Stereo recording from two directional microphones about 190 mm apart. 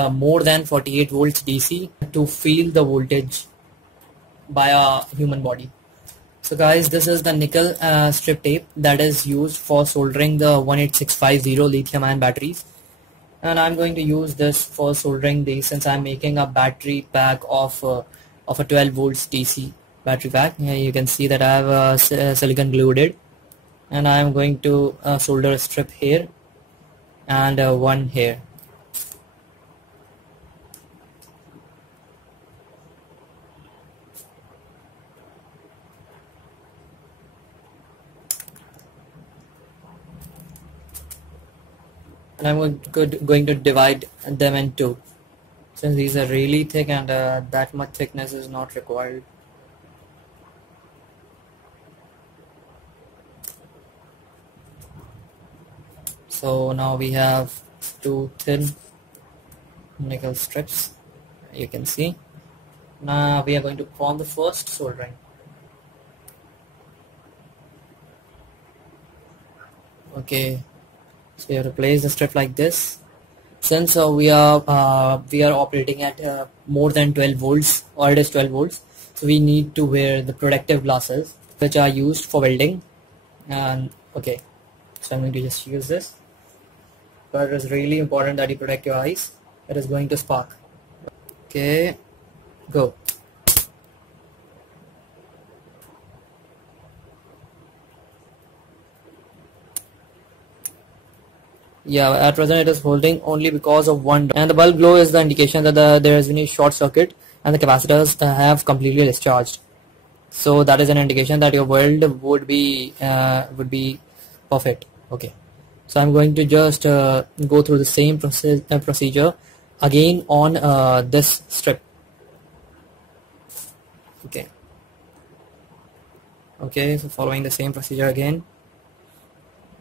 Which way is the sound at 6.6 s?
35° right (ahead or behind).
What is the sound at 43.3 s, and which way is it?
Speech, 35° right (ahead or behind).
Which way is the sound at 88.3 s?
45° right (ahead or behind).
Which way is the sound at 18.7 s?
35° right (ahead or behind).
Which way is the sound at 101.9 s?
30° right (ahead or behind).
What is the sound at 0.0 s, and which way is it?
Speech, 35° right (ahead or behind).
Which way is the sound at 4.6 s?
35° right (ahead or behind).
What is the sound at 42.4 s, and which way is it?
Speech, 30° right (ahead or behind).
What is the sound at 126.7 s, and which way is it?
Speech, 40° right (ahead or behind).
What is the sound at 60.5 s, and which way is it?
Speech, 40° right (ahead or behind).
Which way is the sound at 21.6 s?
35° right (ahead or behind).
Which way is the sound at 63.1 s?
30° right (ahead or behind).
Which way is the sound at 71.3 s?
30° right (ahead or behind).